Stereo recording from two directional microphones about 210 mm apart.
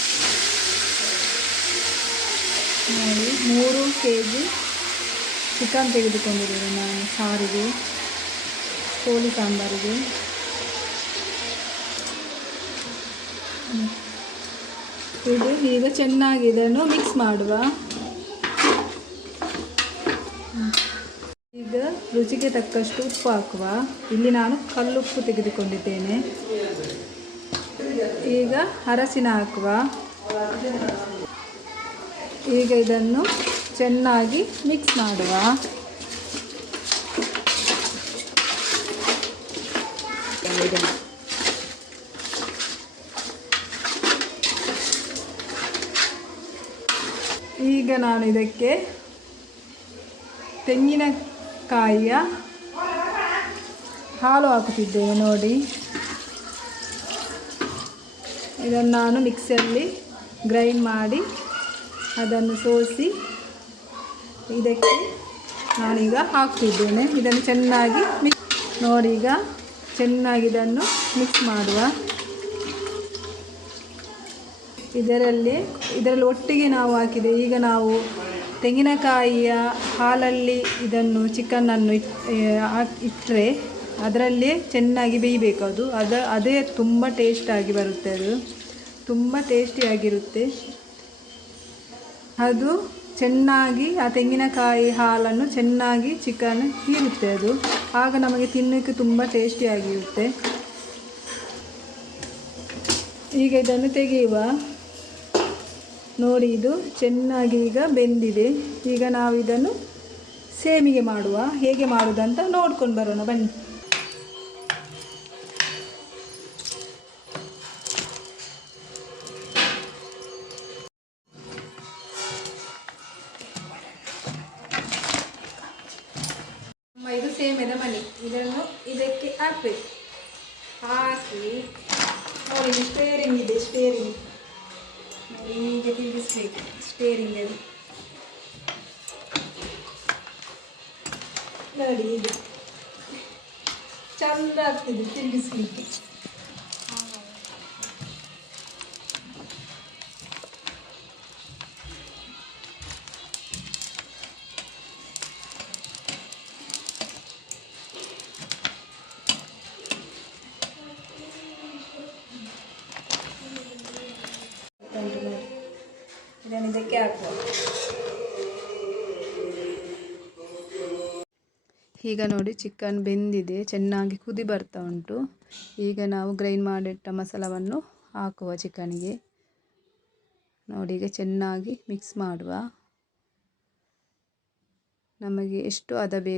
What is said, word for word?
ನೋಡಿ ಮೂರು K G chicken ತೆಗೆದುಕೊಂಡಿದ್ದೇನೆ ನಾನು ಸಾರಿಗೆ, ಕೋಳಿ ಸಾಂಬಾರಿಗೆ. ಇದು ಈಗ ಚೆನ್ನಾಗಿ ಇದನ್ನು ಮಿಕ್ಸ್ ಮಾಡುವ. ಈಗ ರುಚಿಗೆ ತಕ್ಕಷ್ಟು ಉಪ್ಪು ಹಾಕುವ. ಇಲ್ಲಿ ನಾನು ಕಲ್ಲುಪ್ಪು ತೆಗೆದುಕೊಂಡಿದ್ದೇನೆ. ಈಗ ಅರಸಿನ ಹಾಕುವ. ಈಗ ಇದನ್ನು ಚೆನ್ನಾಗಿ ಮಿಕ್ಸ್ ಮಾಡುವ. ಈಗ ನಾನು ಇದಕ್ಕೆ ತೆಂಗಿನಕಾಯಿಯ ಹಾಲು ಹಾಕುತ್ತಿದ್ದೇನೆ. ನೋಡಿ, ಇದನ್ನು ನಾನು ಮಿಕ್ಸಿಯಲ್ಲಿ ಗ್ರೈಂಡ್ ಮಾಡಿ ಅದನ್ನು ಸೋಸಿ ಇದಕ್ಕೆ ನಾನೀಗ ಹಾಕ್ತಿದ್ದೇನೆ. ಇದನ್ನು ಚೆನ್ನಾಗಿ ಮಿಕ್ಸ್ ನೋಡಿ, ಈಗ ಚೆನ್ನಾಗಿ ಇದನ್ನು ಮಿಕ್ಸ್ ಮಾಡುವ. ಇದರಲ್ಲಿ ಇದರಲ್ಲಿ ಒಟ್ಟಿಗೆ ನಾವು ಹಾಕಿದೆ. ಈಗ ನಾವು ತೆಂಗಿನಕಾಯಿಯ ಹಾಲಲ್ಲಿ ಇದನ್ನು ಚಿಕನನ್ನು ಇಟ್ಟರೆ ಅದರಲ್ಲೇ ಚೆನ್ನಾಗಿ ಬೇಯಬೇಕು. ಅದು ಅದು ಅದೇ ತುಂಬ ಟೇಸ್ಟಾಗಿ ಬರುತ್ತೆ. ಅದು ತುಂಬ ಟೇಸ್ಟಿಯಾಗಿರುತ್ತೆ. ಅದು ಚೆನ್ನಾಗಿ ಆ ತೆಂಗಿನಕಾಯಿ ಹಾಲನ್ನು ಚೆನ್ನಾಗಿ ಚಿಕನ್ ಹೀರುತ್ತೆ. ಅದು ಆಗ ನಮಗೆ ತಿನ್ನೋಕ್ಕೆ ತುಂಬ ಟೇಸ್ಟಿಯಾಗಿರುತ್ತೆ. ಈಗ ಇದನ್ನು ತೆಗೆಯುವ. ನೋಡಿ, ಇದು ಚೆನ್ನಾಗಿ ಈಗ ಬೆಂದಿದೆ. ಈಗ ನಾವು ಇದನ್ನು ಸೇಮಿಗೆ ಮಾಡುವ. ಹೇಗೆ ಮಾಡುವುದಂತ ನೋಡ್ಕೊಂಡು ಬರೋಣ ಬನ್ನಿ. ಇದು ಸೇಮಿನ ಮಣಿ, ಇದನ್ನು ಇದಕ್ಕೆ ಹಾಕಬೇಕು. ಹಾಕಿ ನೋಡಿ, ಸ್ಟೇರಿಂಗ್ ಇದೆ. ಸ್ಟೇರಿಂಗ್ ಹೀಗೆ ತಿರುಗಿಸ್ಬೇಕು. ಸ್ಟೇರಿಂಗಲ್ಲಿ ನೋಡಿ, ಇದು ಚಂದ ಆಗ್ತದೆ ತಿರುಗಿಸ್ಲಿಕ್ಕೆ. ಇದನ್ನು ಇದಕ್ಕೆ ಹಾಕುವ. ಈಗ ನೋಡಿ, ಚಿಕನ್ ಬೆಂದಿದೆ, ಚೆನ್ನಾಗಿ ಕುದಿ ಬರ್ತಾ ಉಂಟು. ಈಗ ನಾವು ಗ್ರೈಂಡ್ ಮಾಡಿಟ್ಟ ಮಸಾಲವನ್ನು ಹಾಕುವ ಚಿಕನ್ಗೆ. ನೋಡಿ, ಈಗ ಚೆನ್ನಾಗಿ ಮಿಕ್ಸ್ ಮಾಡುವ. ನಮಗೆ ಎಷ್ಟು ಹದ ಬೇಕು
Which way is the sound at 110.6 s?
15° right (ahead or behind).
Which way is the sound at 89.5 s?
5° right (ahead or behind).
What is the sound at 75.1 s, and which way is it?
A woman's voice, 15° right (ahead or behind).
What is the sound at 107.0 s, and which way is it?
A woman's voice, 5° right (ahead or behind).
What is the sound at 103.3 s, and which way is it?
Speech, centre (ahead or behind).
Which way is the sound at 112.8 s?
Centre (ahead or behind).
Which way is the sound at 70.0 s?
10° right (ahead or behind).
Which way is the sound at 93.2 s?
10° right (ahead or behind).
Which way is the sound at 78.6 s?
Centre (ahead or behind).